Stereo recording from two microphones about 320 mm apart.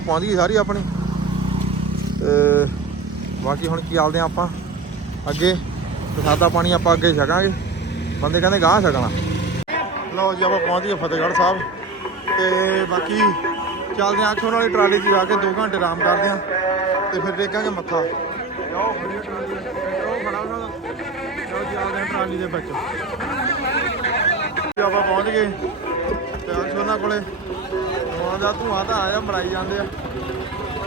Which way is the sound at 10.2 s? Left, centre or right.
Centre.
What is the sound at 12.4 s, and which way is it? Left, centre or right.
Music, centre.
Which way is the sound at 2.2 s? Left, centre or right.
Centre.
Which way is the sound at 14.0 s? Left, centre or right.
Centre.